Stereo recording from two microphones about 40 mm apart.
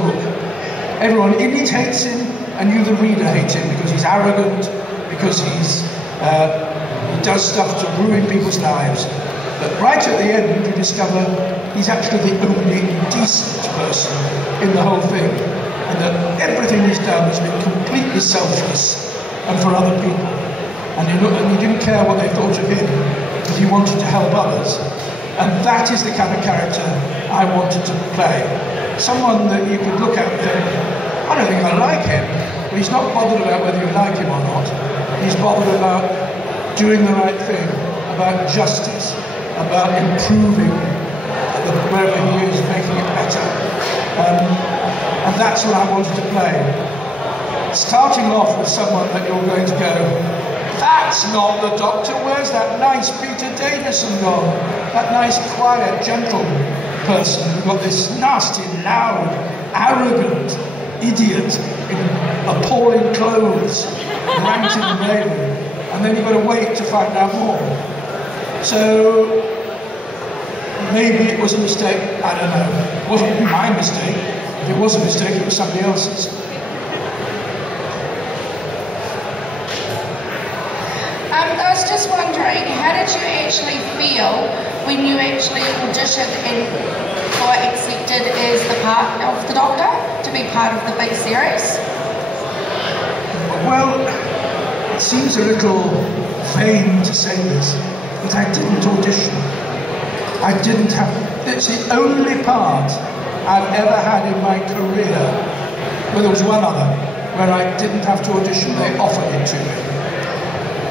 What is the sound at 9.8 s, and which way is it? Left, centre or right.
A man's voice, right.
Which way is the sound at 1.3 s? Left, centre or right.
Right.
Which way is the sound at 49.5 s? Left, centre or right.
Right.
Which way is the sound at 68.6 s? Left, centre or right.
Right.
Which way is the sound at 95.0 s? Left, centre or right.
Right.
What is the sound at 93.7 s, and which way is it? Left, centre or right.
A man's voice, right.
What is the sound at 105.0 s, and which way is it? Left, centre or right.
A man's voice, right.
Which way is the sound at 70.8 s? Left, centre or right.
Right.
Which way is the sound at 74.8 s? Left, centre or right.
Right.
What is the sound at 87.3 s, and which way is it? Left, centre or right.
Speech, right.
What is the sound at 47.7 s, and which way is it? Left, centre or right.
A man's voice, right.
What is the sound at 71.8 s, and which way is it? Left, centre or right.
A woman's voice, right.